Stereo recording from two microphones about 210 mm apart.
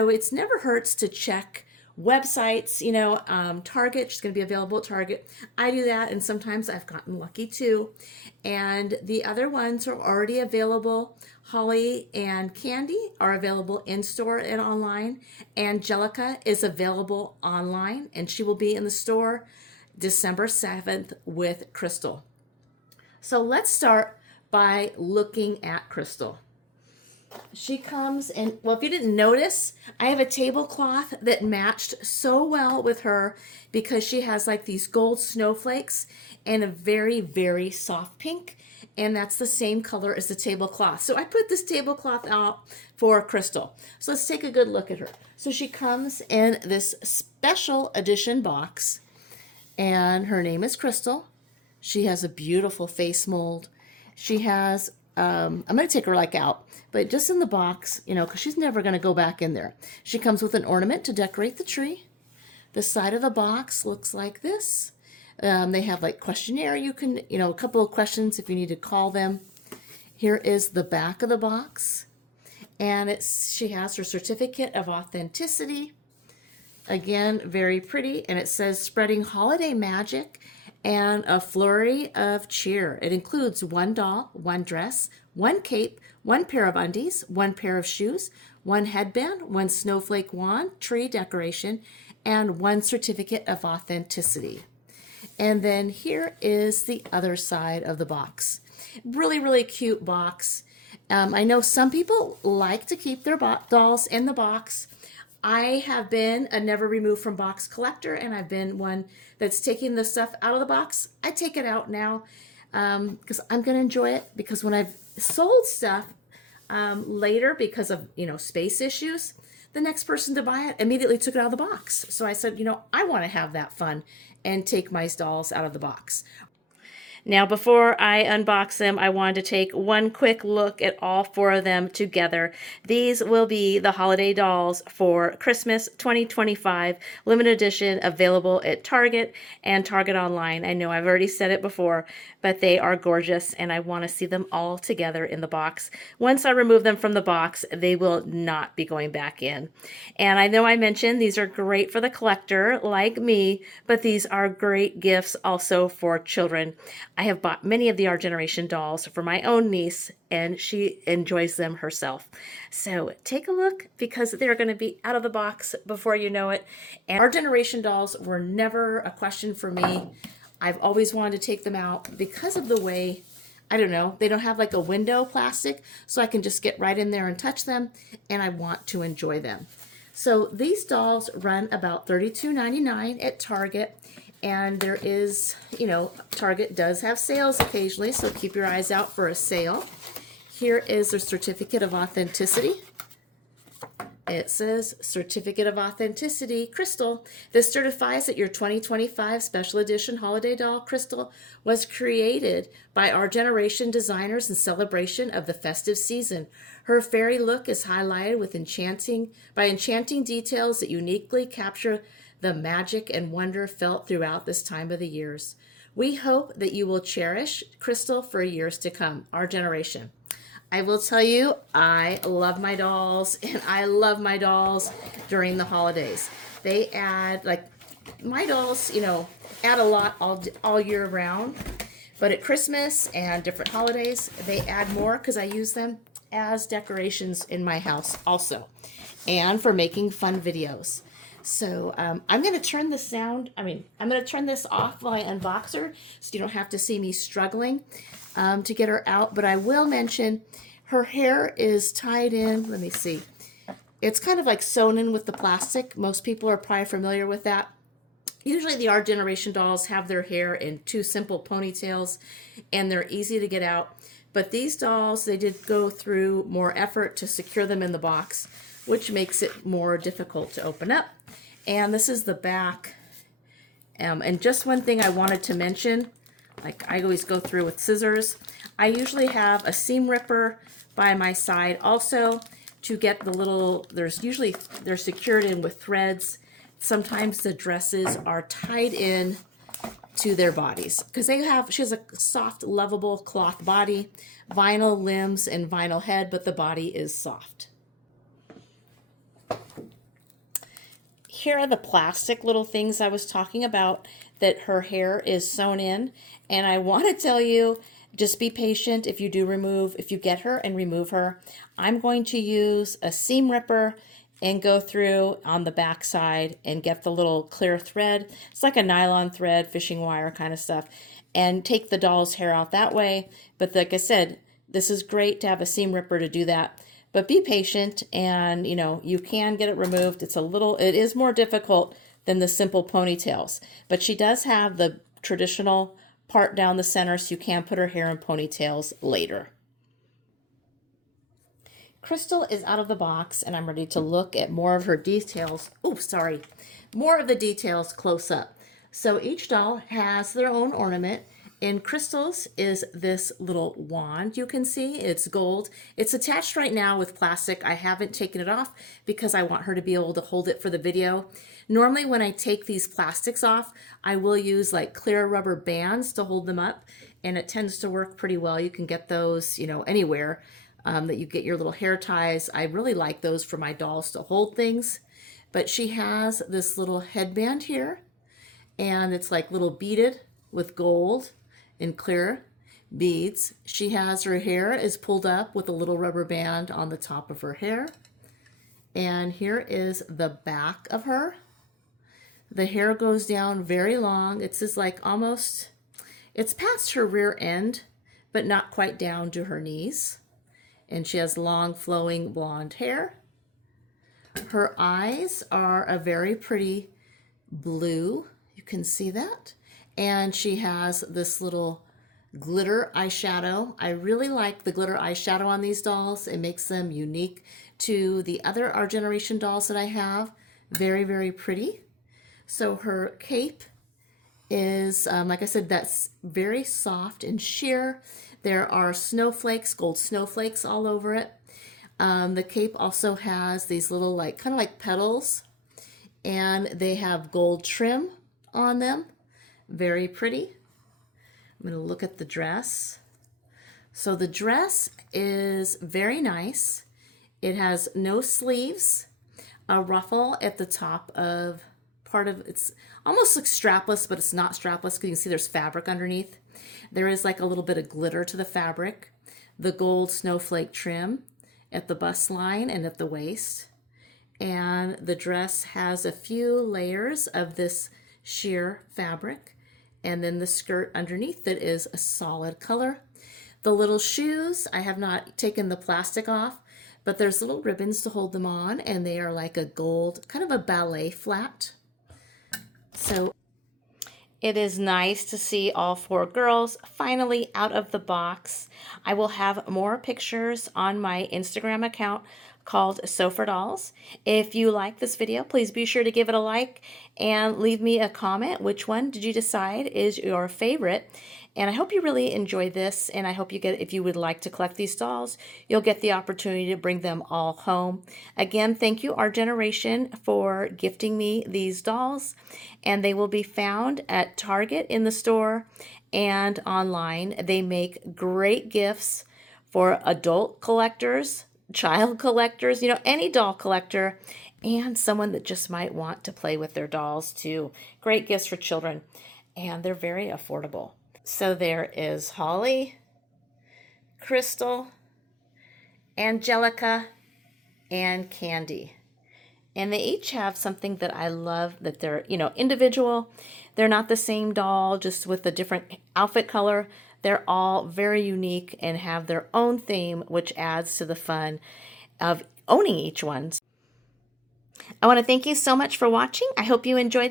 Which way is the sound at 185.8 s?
55° left (ahead or behind).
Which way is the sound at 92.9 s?
45° left (ahead or behind).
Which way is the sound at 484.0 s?
Centre (ahead or behind).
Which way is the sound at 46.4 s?
45° left (ahead or behind).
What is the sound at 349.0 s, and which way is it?
A woman's voice, 50° left (ahead or behind).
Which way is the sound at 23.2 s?
55° left (ahead or behind).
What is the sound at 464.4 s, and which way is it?
Speech, 50° left (ahead or behind).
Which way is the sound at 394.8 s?
50° left (ahead or behind).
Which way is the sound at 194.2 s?
45° left (ahead or behind).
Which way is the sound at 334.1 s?
40° left (ahead or behind).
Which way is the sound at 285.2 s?
65° left (ahead or behind).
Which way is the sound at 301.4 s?
35° left (ahead or behind).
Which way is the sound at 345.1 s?
55° left (ahead or behind).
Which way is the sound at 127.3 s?
Centre (ahead or behind).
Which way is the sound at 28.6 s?
50° left (ahead or behind).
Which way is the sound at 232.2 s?
45° left (ahead or behind).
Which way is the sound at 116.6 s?
60° left (ahead or behind).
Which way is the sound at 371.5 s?
50° left (ahead or behind).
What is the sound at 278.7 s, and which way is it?
Speech, 55° left (ahead or behind).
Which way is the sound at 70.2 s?
45° left (ahead or behind).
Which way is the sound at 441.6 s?
55° left (ahead or behind).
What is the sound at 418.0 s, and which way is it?
A woman's voice, 45° left (ahead or behind).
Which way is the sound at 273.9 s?
50° left (ahead or behind).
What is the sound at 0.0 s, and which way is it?
A woman's voice, 50° left (ahead or behind).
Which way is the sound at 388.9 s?
55° left (ahead or behind).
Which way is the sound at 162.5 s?
Centre (ahead or behind).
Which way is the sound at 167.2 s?
45° left (ahead or behind).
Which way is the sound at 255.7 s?
40° left (ahead or behind).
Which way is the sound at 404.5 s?
50° left (ahead or behind).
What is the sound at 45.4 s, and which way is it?
Speech, 35° left (ahead or behind).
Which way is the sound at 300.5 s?
40° left (ahead or behind).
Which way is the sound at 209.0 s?
45° left (ahead or behind).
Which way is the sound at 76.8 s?
50° left (ahead or behind).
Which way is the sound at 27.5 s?
30° left (ahead or behind).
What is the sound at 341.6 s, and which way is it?
Speech, 40° left (ahead or behind).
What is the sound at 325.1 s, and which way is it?
Speech, 40° left (ahead or behind).